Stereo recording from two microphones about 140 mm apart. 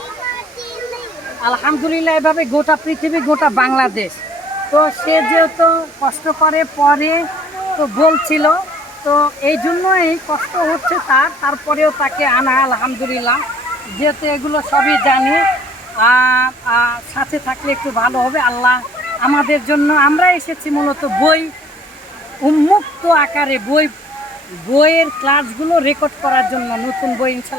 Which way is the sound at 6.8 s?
15° left (ahead or behind).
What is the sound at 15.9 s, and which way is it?
Speech, 20° left (ahead or behind).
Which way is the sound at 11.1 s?
15° left (ahead or behind).